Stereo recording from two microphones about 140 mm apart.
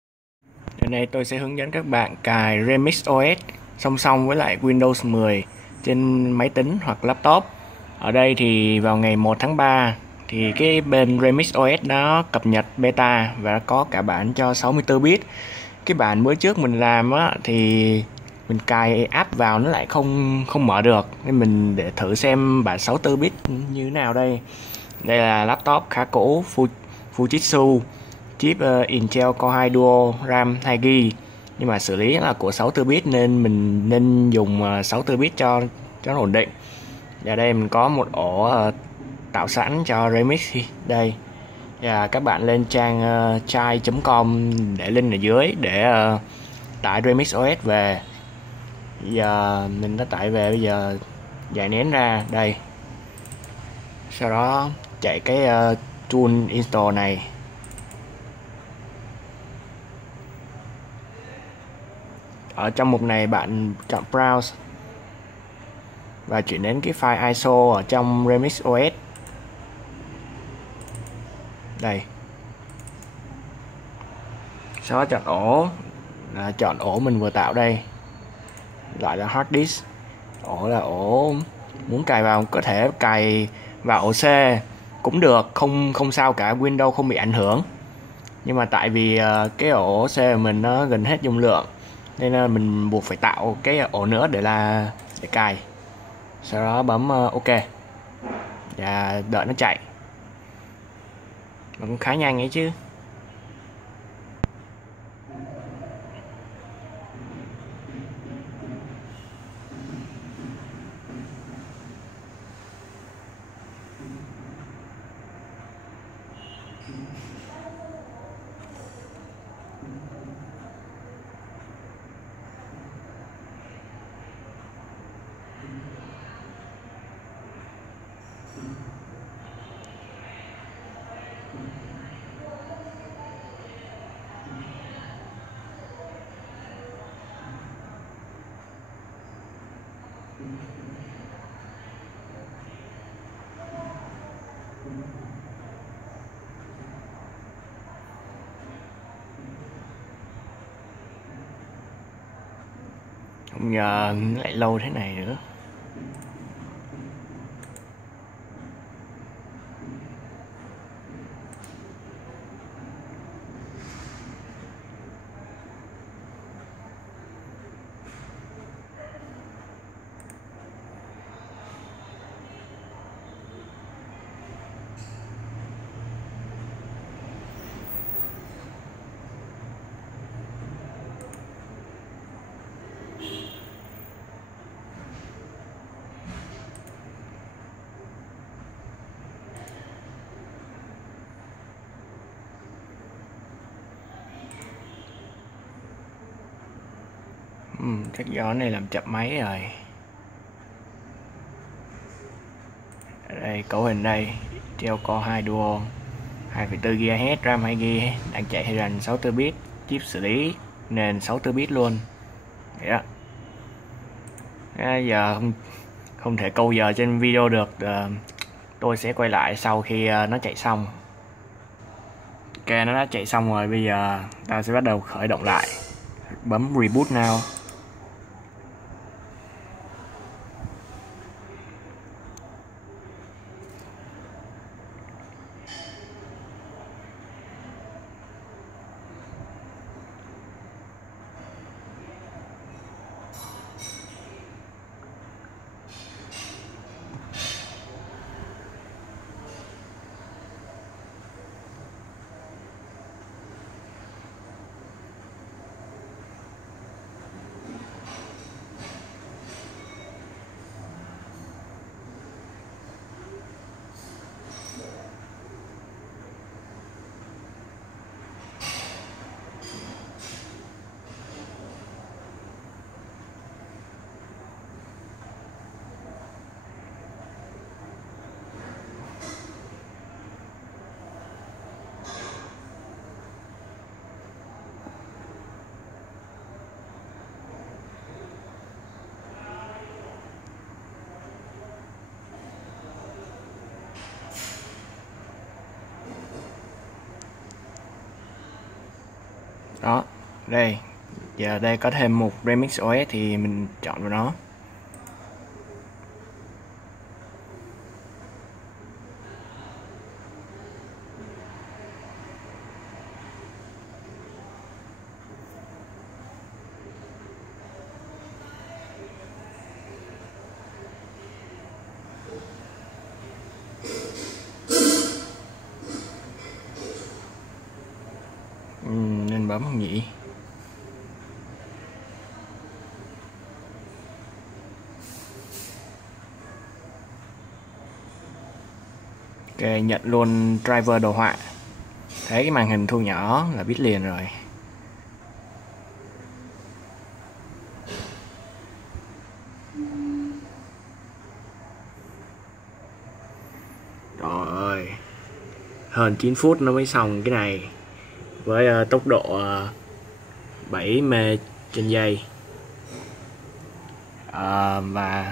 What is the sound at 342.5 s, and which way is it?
Speech, 20° left (ahead or behind).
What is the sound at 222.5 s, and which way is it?
Speech, 5° right (ahead or behind).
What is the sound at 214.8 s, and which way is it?
Speech, 15° left (ahead or behind).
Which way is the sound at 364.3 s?
10° right (ahead or behind).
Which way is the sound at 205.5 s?
10° left (ahead or behind).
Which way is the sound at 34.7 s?
15° left (ahead or behind).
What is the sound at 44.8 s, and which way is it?
Speech, 20° left (ahead or behind).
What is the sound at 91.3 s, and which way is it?
Speech, 30° left (ahead or behind).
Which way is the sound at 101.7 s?
10° left (ahead or behind).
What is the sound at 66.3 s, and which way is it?
Speech, 25° left (ahead or behind).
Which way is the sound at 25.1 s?
5° left (ahead or behind).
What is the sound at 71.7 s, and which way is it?
Speech, 20° left (ahead or behind).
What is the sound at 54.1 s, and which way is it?
Speech, 10° left (ahead or behind).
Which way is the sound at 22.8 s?
20° left (ahead or behind).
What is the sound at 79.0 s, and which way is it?
Speech, 25° left (ahead or behind).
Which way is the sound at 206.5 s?
10° left (ahead or behind).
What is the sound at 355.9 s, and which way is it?
Speech, centre (ahead or behind).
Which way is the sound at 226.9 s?
10° left (ahead or behind).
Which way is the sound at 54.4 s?
25° left (ahead or behind).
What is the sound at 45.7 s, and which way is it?
Speech, 10° left (ahead or behind).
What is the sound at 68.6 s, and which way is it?
Speech, 20° left (ahead or behind).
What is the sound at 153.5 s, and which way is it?
Speech, 10° left (ahead or behind).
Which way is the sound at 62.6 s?
20° left (ahead or behind).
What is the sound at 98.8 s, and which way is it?
Speech, 25° left (ahead or behind).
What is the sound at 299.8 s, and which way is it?
Speech, 30° left (ahead or behind).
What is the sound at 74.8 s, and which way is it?
Speech, 15° left (ahead or behind).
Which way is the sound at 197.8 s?
15° left (ahead or behind).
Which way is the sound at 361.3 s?
Centre (ahead or behind).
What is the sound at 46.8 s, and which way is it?
Speech, 25° left (ahead or behind).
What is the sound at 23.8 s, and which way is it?
Speech, 40° left (ahead or behind).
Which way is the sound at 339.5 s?
25° left (ahead or behind).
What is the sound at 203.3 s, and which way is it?
Speech, 15° left (ahead or behind).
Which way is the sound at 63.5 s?
35° left (ahead or behind).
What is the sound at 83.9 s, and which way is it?
Speech, 15° left (ahead or behind).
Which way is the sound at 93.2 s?
15° left (ahead or behind).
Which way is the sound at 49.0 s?
30° left (ahead or behind).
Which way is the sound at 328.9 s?
30° left (ahead or behind).